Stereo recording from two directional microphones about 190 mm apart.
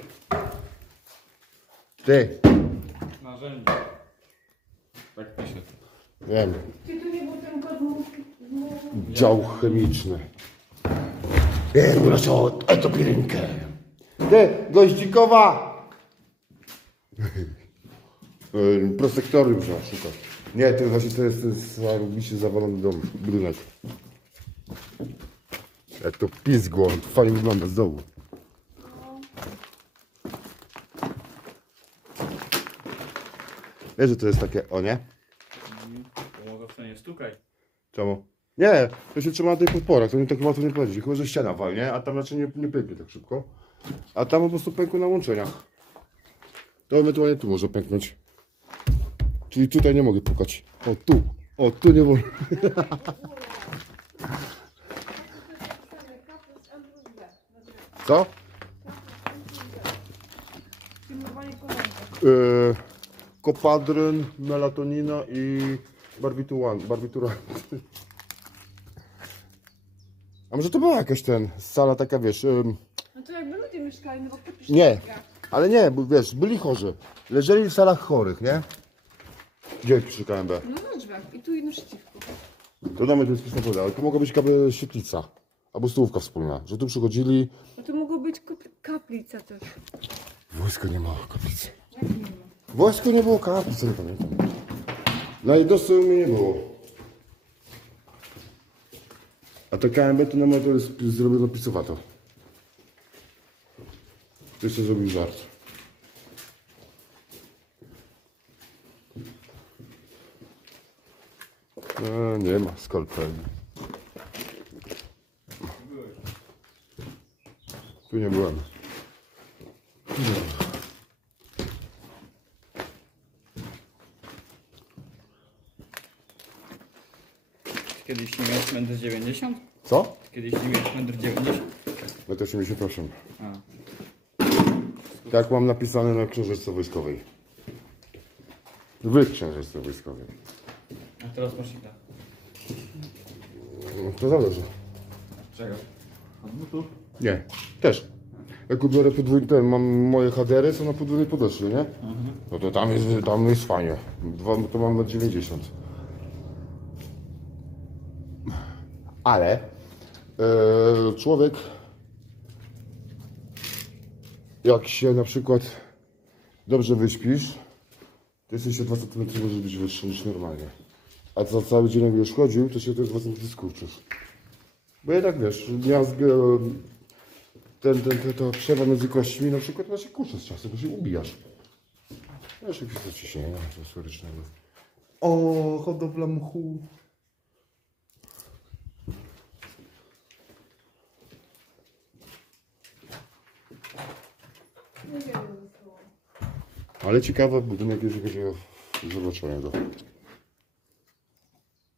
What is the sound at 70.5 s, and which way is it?
Speech, 20° left (ahead or behind).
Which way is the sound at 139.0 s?
10° left (ahead or behind).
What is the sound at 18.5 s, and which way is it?
A man's voice, centre (ahead or behind).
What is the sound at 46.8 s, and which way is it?
Speech, 40° right (ahead or behind).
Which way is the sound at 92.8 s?
25° right (ahead or behind).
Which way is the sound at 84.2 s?
45° left (ahead or behind).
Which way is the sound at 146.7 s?
15° right (ahead or behind).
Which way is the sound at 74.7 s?
30° left (ahead or behind).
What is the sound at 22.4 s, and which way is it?
Speech, 20° right (ahead or behind).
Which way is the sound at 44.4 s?
15° right (ahead or behind).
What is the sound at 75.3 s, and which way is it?
Speech, 15° left (ahead or behind).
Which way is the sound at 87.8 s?
50° right (ahead or behind).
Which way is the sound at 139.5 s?
5° right (ahead or behind).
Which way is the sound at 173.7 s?
15° right (ahead or behind).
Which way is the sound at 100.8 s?
25° right (ahead or behind).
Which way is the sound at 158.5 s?
30° left (ahead or behind).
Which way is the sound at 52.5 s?
30° right (ahead or behind).